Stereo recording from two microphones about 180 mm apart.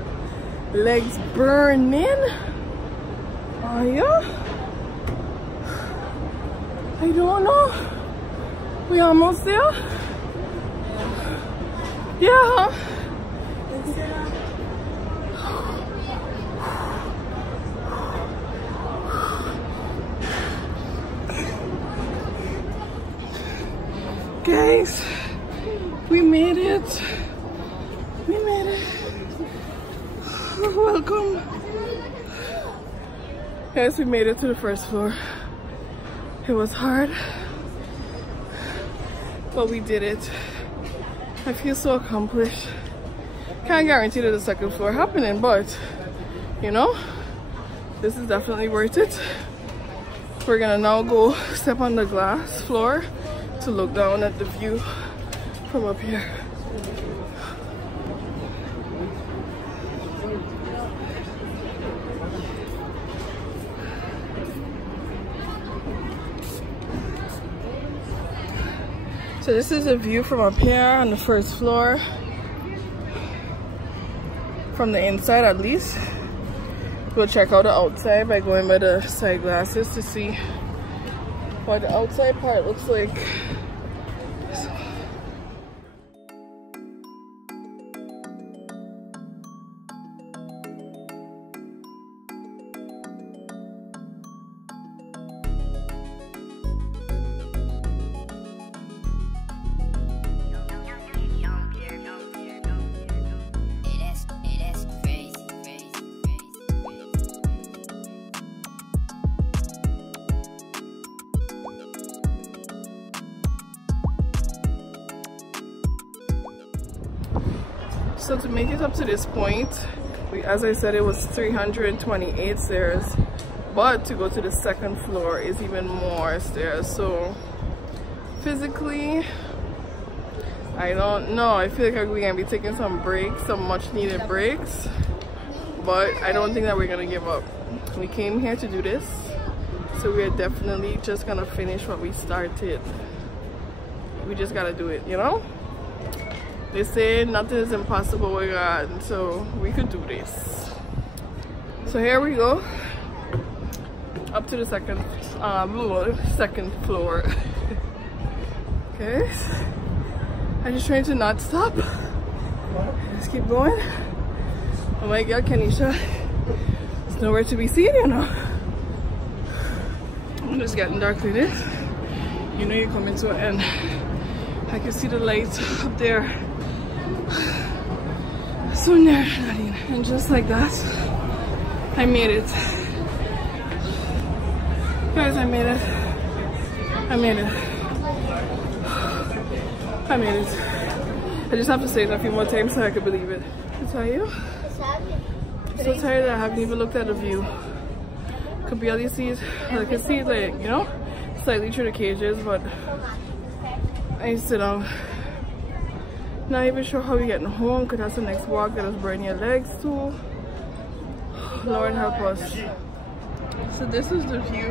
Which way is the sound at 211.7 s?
5° left (ahead or behind).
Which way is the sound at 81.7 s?
20° right (ahead or behind).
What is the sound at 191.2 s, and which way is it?
A woman's voice, 5° left (ahead or behind).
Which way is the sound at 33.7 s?
10° left (ahead or behind).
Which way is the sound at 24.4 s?
15° right (ahead or behind).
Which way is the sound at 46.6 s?
Centre (ahead or behind).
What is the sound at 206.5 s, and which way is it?
Speech, 5° left (ahead or behind).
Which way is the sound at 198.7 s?
Centre (ahead or behind).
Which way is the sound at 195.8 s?
5° left (ahead or behind).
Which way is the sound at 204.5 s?
5° left (ahead or behind).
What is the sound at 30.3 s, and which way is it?
Speech, 15° right (ahead or behind).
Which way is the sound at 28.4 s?
20° right (ahead or behind).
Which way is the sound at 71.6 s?
25° right (ahead or behind).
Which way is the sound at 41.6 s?
5° left (ahead or behind).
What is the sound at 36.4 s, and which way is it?
A woman's voice, 10° left (ahead or behind).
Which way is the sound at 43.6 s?
5° right (ahead or behind).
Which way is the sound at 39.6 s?
Centre (ahead or behind).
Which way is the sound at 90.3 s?
Centre (ahead or behind).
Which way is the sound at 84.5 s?
5° right (ahead or behind).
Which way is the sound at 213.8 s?
10° right (ahead or behind).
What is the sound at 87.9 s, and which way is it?
Music, centre (ahead or behind).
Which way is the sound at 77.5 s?
20° right (ahead or behind).